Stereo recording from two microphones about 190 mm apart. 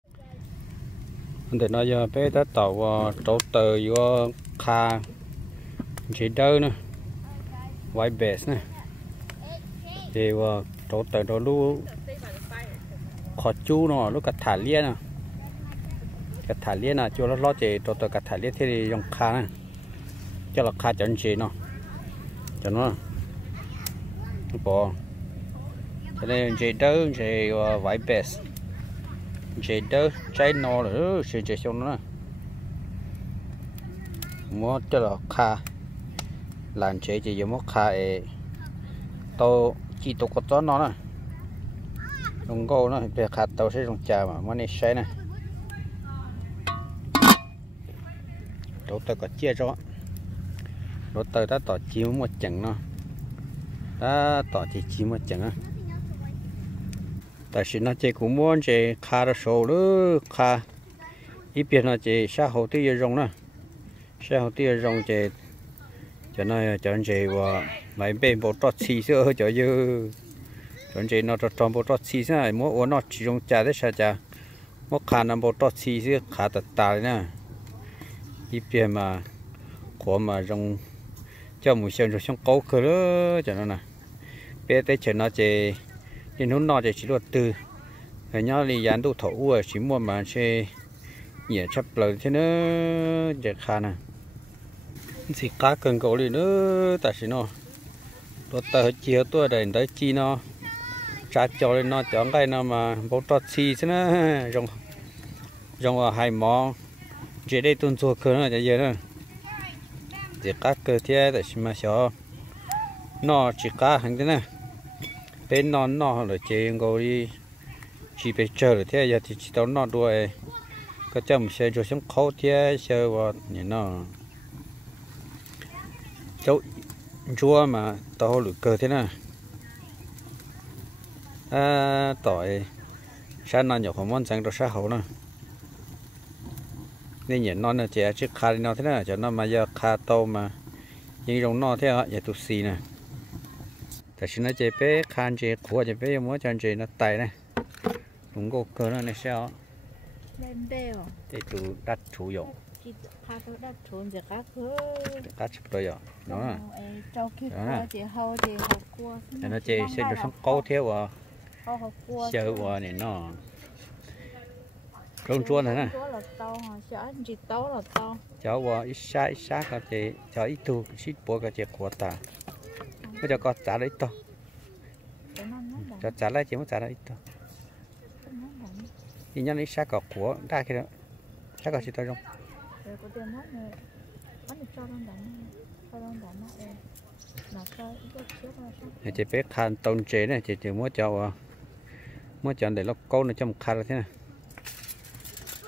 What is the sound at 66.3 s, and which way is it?
Speech, centre (ahead or behind).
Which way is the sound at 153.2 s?
35° left (ahead or behind).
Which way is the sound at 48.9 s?
Centre (ahead or behind).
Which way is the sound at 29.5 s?
Centre (ahead or behind).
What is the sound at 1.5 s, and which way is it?
Speech, 5° left (ahead or behind).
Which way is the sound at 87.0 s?
Centre (ahead or behind).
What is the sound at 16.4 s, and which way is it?
Speech, 10° left (ahead or behind).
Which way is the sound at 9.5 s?
25° right (ahead or behind).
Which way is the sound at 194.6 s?
5° left (ahead or behind).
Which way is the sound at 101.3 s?
Centre (ahead or behind).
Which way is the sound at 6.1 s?
5° left (ahead or behind).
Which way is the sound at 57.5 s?
5° left (ahead or behind).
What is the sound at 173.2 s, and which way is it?
Speech, 5° left (ahead or behind).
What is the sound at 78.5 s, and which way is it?
Speech, centre (ahead or behind).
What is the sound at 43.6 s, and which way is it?
Speech, 5° left (ahead or behind).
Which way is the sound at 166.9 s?
25° left (ahead or behind).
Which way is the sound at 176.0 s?
5° left (ahead or behind).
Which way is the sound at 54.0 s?
10° left (ahead or behind).